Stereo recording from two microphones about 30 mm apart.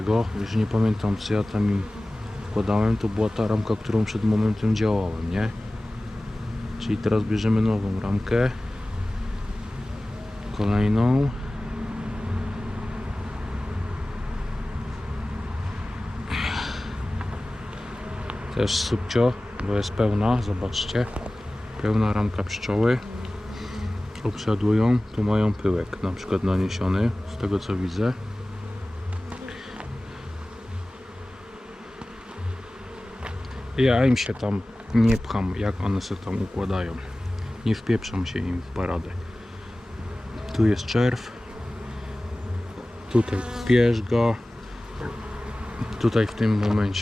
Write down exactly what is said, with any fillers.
Już nie pamiętam, co ja tam im wkładałem. To była ta ramka, którą przed momentem działałem, nie? Czyli teraz bierzemy nową ramkę, kolejną. Też subcio, bo jest pełna, zobaczcie. Pełna ramka pszczoły. Obsiadłują, tu mają pyłek na przykład naniesiony, z tego co widzę. Ja im się tam nie pcham, jak one się tam układają. Nie wpieprzam się im w paradę. Tu jest czerw. Tutaj pierzga. Tutaj w tym momencie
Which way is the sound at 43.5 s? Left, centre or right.
Centre.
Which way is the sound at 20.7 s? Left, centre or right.
Centre.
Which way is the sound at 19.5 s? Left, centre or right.
Right.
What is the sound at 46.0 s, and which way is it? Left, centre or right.
Speech, centre.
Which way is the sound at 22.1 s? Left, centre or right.
Right.